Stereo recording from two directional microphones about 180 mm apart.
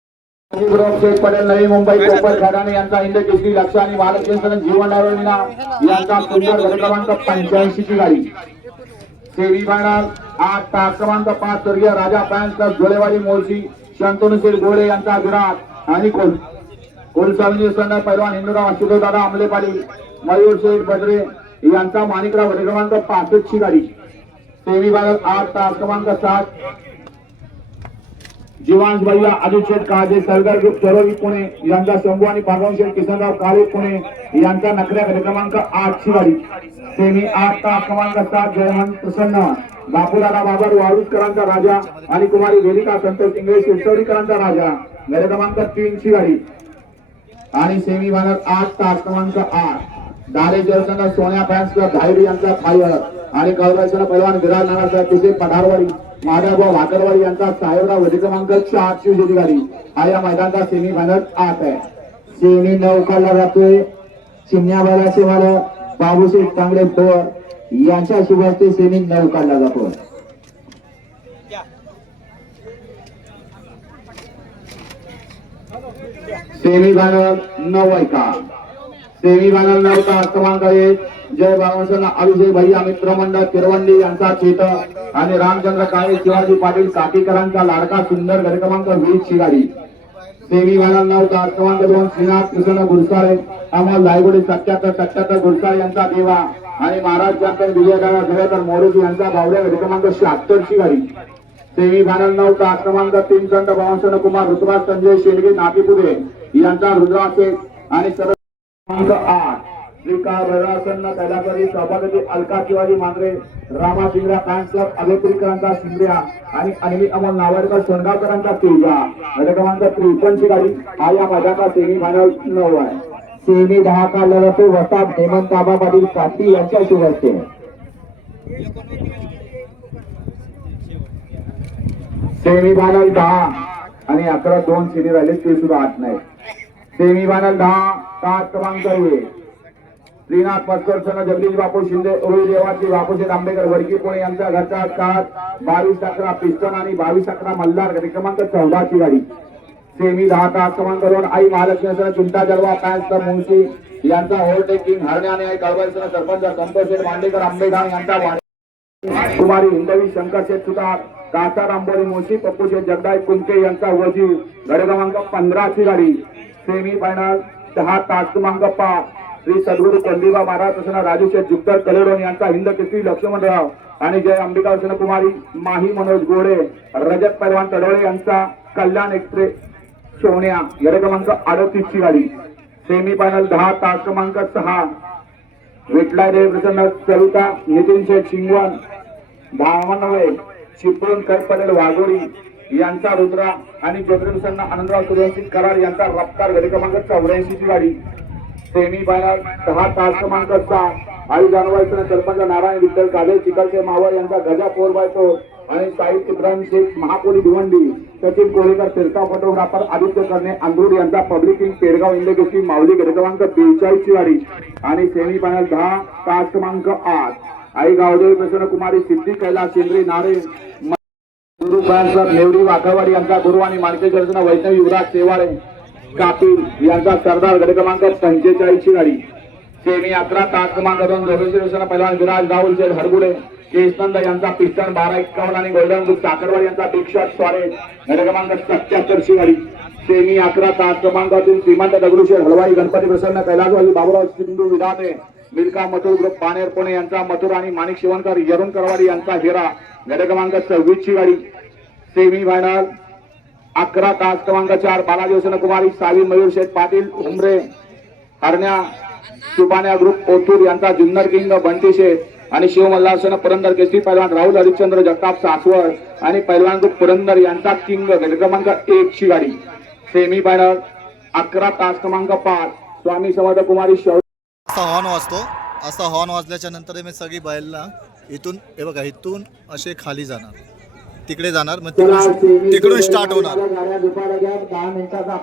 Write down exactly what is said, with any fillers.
शेख पटेल नवी मुंबई कोपर खराणे यांचा हिंद केसरी लक्ष आणि महालक्ष्मी जीवन आरोणीना यांचा सुंदर गट क्रमांक पंच्याऐंशी ची गाडी सेमी फायनल आठ तास क्रमांक पाच स्वर्गीय राजा पॅन्स जोलेवाडी मोर्शी शंतनू शेठ गोळे यांचा विराट आणि कोल कोलसावणी संघ पैलवान हिंदूराव आशुतोष दादा अमलेपाली मयूर शेठ बद्रे यांचा माणिकराव गट क्रमांक पासष्ट ची गाडी सेमी फायनल आठ तास क्रमांक सात जीवांश भैया अजित शेठ काजे सरदार ग्रुप चरोली पुणे यांचा शंभू आणि पागवण शेठ किसनराव काळे पुणे यांचा नकऱ्या गट क्रमांक आठ ची गाडी सेमी आठ तास क्रमांक सात जयवंत प्रसन्न बापूदादा बाबर वाळूजकरांचा राजा आणि कुमारी वेदिका संतोष इंग्लिश शिरसोडीकरांचा राजा गट क्रमांक तीन ची गाडी आणि सेमी फायनल आठ तास क्रमांक आठ दारे जयसंघ सोन्या फॅन्स क्लब धायरी यांचा फायर आणि कळवायचा पैलवान विराज नानासाहेब तिथे पठारवाडी माधवभाऊ भाकरवाडी यांचा साहेबराव गट क्रमांक चार ची गाडी हा या मैदानाचा सेमी फायनल आठ आहे सेमी नऊ काढला जातोय चिमण्या बैलाचे मालक बाबूशेठ तांगडे पोर यांच्या शुभ हस्ते सेमी नऊ काढला जातो सेमी फायनल नऊ आहे का सेमी फायनल नऊ तास क्रमांक एक जय बाबांना अभिषेक भैया मित्र मंडळ तिरवंडी यांचा चेत आणि रामचंद्र काळे शिवाजी पाटील काटीकरांचा लाडका सुंदर गट क्रमांक वीस ची गाडी सेमी फायनल नऊ तास क्रमांक दोन श्रीनाथ कृष्ण गुरसाळे अमोल लायगुडी सत्याहत्तर सत्याहत्तर गुरसाळे यांचा देवा आणि महाराज चॅम्पियन विजयदादा जयकर मोरुजी यांचा बावड्या गट क्रमांक शहात्तर ची गाडी सेमी फायनल नऊ तास क्रमांक तीन संत बावनसन कुमार ऋतुराज संजय शेडगे नागीपुरे यांचा रुद्राचे आणि सर्व क्रमांक आठ श्रीकारासन कैलासवाडी सभापती अलका शिवाजी मांद्रे रामा शिंगरा फॅन्स क्लब अभेपुरीकरांचा शिंगऱ्या आणि अनिल अमोल नावाडकर सोनगावकरांचा तेजा गट क्रमांक त्रेपन्न ची गाडी हा या मैदानाचा सेमी फायनल नऊ आहे सेमी दहा काढला जातो वस्ताद हेमंत आबा पाटील काठी यांच्या शुभ हस्ते सेमी फायनल दहा आणि अकरा दोन सेमी राहिले ते सुद्धा आठ नाही सेमी फायनल दहा तास क्रमांक एक श्रीनाथ पटकर जगदीश बापू शिंदे ओळी देवाची बापूशेठ आंबेकर वडकी पुणे यांचा घरचा कात बावीस अकरा पिस्टन आणि बावीस अकरा मल्हार गट क्रमांक चौदा ची गाडी सेमी दहा तास क्रमांक दोन आई महालक्ष्मी चिंता जलवा फॅन्स मुंशी यांचा ओव्हरटेकिंग हरण्याने आणि कळवळीचा सरपंच संतोष शेठ मांडेकर आंबेगाव यांचा कुमारी हिंदवी शंकर शेठ सुतार काचा रांबोरी मुंशी पप्पू शेठ जगदाय कुंके यांचा वजी गट क्रमांक पंधरा ची गाडी सेमी फायनल दहा तास क्रमांक पाच श्री सद्गुरू कंदिबा महाराज प्रसन्न राजू शेठ जुक्तर कलेडोन यांचा हिंद केसरी लक्ष्मणराव आणि जय अंबिका प्रसन्न कुमारी माही मनोज गोडे रजत पैलवान तडोळे यांचा कल्याण एक्सप्रेस सोन्या गट क्रमांक अडतीस ची गाडी सेमी फायनल दहा तास क्रमांक सहा विठलाय देव प्रसन्न सरुता नितीन शेठ शिंगवण धामनवे चिपळूण कैपटेल वाघोरी यांचा रुद्रा आणि ज्योतिर्म प्रसन्न आनंदराव सूर्यवंशी कराड यांचा रफ्तार गट क्रमांक चौऱ्याऐंशी ची गाडी सेमी फायनल दहा तास क्रमांक सहा आई जानवायचं सरपंच नारायण विठ्ठल काळे चिकलचे मावळ यांचा गजा फोर बाय फोर आणि साहिब इब्राहिम शेख महापोली भिवंडी सचिन कोळेकर फिरता फोटोग्राफर आदित्य करणे अंधूर यांचा पब्लिक किंग पेडगाव इंडकेसरी माऊली गट क्रमांक बेचाळीस ची गाडी आणि सेमी फायनल दहा तास क्रमांक आठ आई गावदेवी प्रसन्न कुमारी सिद्धी कैलास शेंद्री नारे गुरु नेवरी वाकरवाडी यांचा गुरु आणि मार्केट वैष्णवी युवराज सेवाळे कापील यांचा सरदार गट क्रमांक पंचेचाळीस ची गाडी सेमी अकरा तास क्रमांक दोन जोगेश्वर पैलवान विराज राहुल शेठ हरगुडे केसनंद यांचा पिस्टन बारा एक्कावन्न आणि गोल्डन बुक साखरवाडी यांचा बिग शॉट स्वारेज गट क्रमांक सत्याहत्तर ची गाडी सेमी अकरा तास क्रमांकातून श्रीमंत दगडूशेठ हलवाई गणपती प्रसन्न कैलासवाडी बाबूराव सिंधू विधाते मिल्का मथुर ग्रुप पानेर पुणे यांचा मथुर आणि माणिक शिवणकर यरुण करवाडी यांचा हिरा गट क्रमांक सव्वीस ची गाडी सेमी फायनल अकरा तास क्रमांक चार बालाजी वसन कुमारी सावी मयूर शेठ पाटील उमरे हरण्या सुपाण्या ग्रुप ओतूर यांचा जुन्नर किंग बंटी शेठ आणि शिवमल्लासन पुरंदर केसरी पैलवान राहुल हरिश्चंद्र जगताप सासवड आणि पैलवान ग्रुप पुरंदर यांचा किंग गट क्रमांक एक ची गाडी सेमी फायनल अकरा तास क्रमांक पाच स्वामी समर्थ कुमारी असा हॉर्न वाजतो असा हॉर्न वाजल्याच्या नंतर मी सगळी बैलला इथून हे बघा इथून असे खाली जाणार तिकडे जाणार मग तिकडून स्टार्ट होणार.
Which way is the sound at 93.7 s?
45° left (ahead or behind).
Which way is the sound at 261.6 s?
5° left (ahead or behind).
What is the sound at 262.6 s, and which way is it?
A man's voice, 10° left (ahead or behind).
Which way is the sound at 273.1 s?
5° left (ahead or behind).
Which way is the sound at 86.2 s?
Centre (ahead or behind).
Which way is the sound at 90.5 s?
55° left (ahead or behind).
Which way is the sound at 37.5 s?
35° left (ahead or behind).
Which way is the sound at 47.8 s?
50° left (ahead or behind).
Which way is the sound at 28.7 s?
45° left (ahead or behind).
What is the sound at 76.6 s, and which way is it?
Speech, 60° left (ahead or behind).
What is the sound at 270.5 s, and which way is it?
Speech, 20° right (ahead or behind).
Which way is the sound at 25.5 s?
25° left (ahead or behind).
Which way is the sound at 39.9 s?
50° left (ahead or behind).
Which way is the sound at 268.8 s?
5° left (ahead or behind).